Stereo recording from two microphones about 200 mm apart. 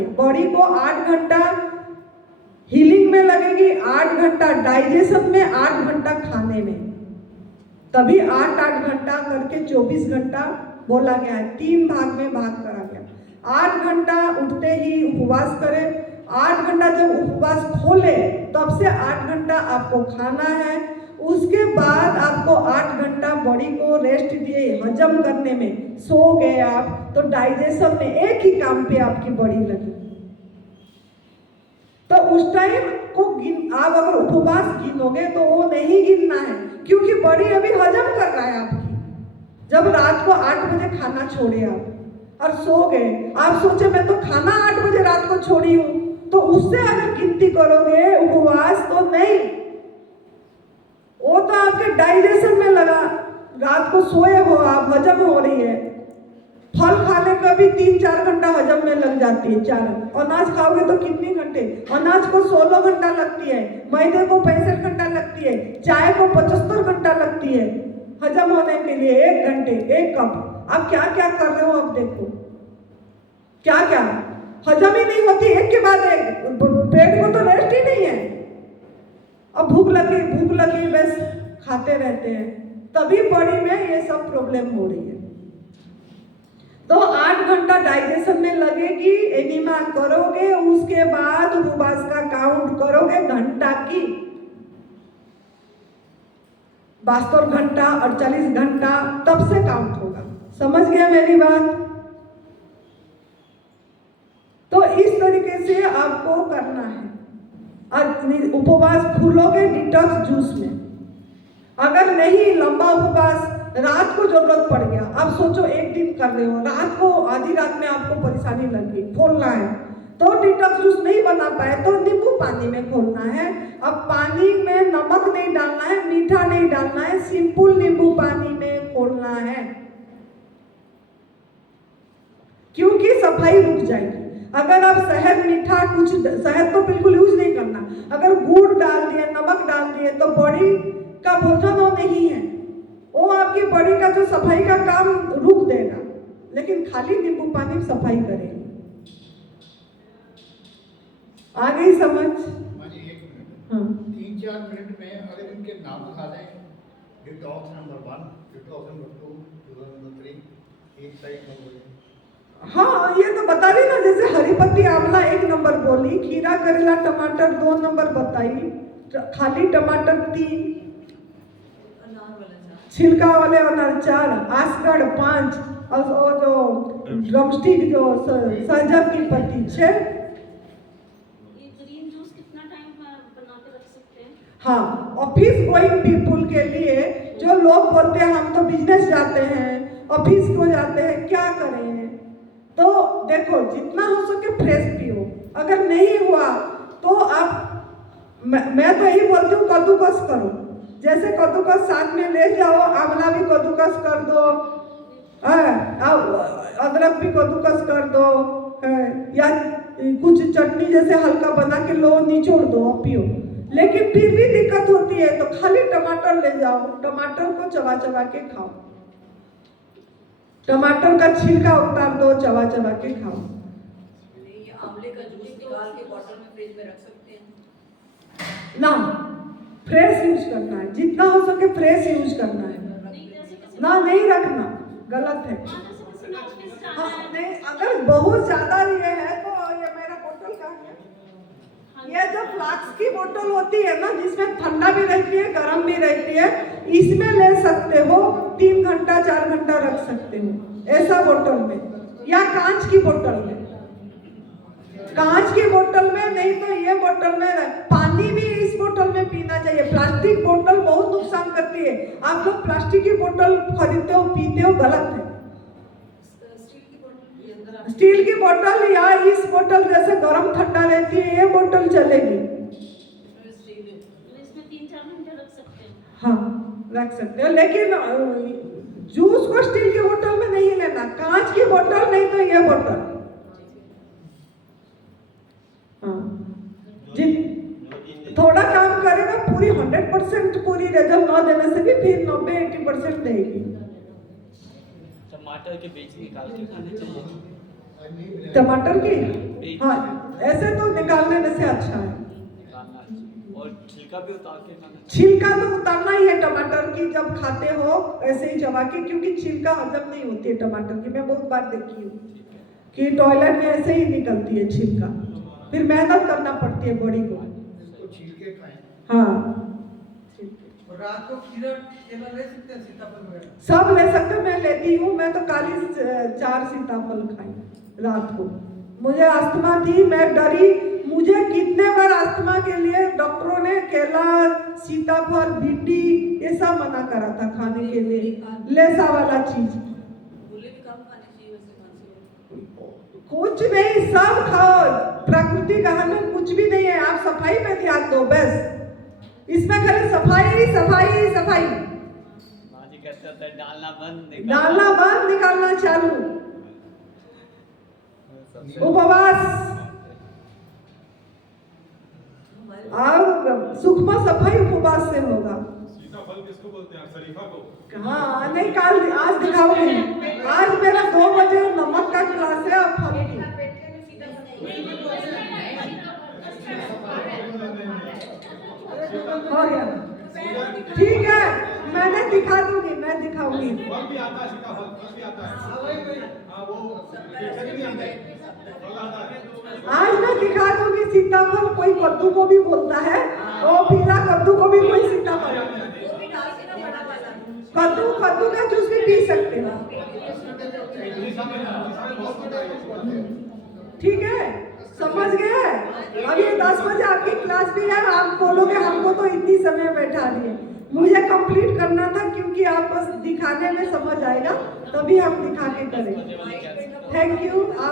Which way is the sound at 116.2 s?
60° right (ahead or behind).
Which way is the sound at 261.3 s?
60° right (ahead or behind).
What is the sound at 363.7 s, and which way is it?
A woman's voice, 60° right (ahead or behind).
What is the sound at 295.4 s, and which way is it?
A man's voice, 30° left (ahead or behind).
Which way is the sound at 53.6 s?
60° right (ahead or behind).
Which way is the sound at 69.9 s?
60° right (ahead or behind).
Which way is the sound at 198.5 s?
60° right (ahead or behind).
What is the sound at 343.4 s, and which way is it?
Speech, 60° right (ahead or behind).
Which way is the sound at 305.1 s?
60° right (ahead or behind).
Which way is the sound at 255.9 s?
60° right (ahead or behind).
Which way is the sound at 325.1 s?
60° right (ahead or behind).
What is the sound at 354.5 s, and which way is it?
A woman's voice, 60° right (ahead or behind).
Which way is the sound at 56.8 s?
60° right (ahead or behind).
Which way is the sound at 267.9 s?
60° right (ahead or behind).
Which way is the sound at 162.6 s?
60° right (ahead or behind).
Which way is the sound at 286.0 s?
60° right (ahead or behind).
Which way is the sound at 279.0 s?
60° right (ahead or behind).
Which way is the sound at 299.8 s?
60° right (ahead or behind).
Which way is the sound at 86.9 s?
60° right (ahead or behind).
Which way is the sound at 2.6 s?
60° right (ahead or behind).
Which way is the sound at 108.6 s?
60° right (ahead or behind).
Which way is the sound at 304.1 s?
30° left (ahead or behind).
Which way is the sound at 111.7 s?
60° right (ahead or behind).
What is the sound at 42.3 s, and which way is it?
A woman's voice, 60° right (ahead or behind).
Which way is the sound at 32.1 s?
60° right (ahead or behind).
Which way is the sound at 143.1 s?
60° right (ahead or behind).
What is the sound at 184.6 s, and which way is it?
A woman's voice, 60° right (ahead or behind).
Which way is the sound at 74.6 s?
60° right (ahead or behind).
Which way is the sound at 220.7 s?
60° right (ahead or behind).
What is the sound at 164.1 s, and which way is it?
A woman's voice, 60° right (ahead or behind).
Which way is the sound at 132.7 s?
60° right (ahead or behind).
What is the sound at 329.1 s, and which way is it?
Speech, 60° right (ahead or behind).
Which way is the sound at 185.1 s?
60° right (ahead or behind).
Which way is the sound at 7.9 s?
60° right (ahead or behind).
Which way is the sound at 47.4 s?
60° right (ahead or behind).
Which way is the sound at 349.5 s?
60° right (ahead or behind).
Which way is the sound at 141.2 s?
60° right (ahead or behind).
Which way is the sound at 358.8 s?
60° right (ahead or behind).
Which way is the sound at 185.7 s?
60° right (ahead or behind).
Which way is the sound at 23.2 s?
60° right (ahead or behind).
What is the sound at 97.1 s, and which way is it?
Speech, 60° right (ahead or behind).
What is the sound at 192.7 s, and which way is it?
A woman's voice, 60° right (ahead or behind).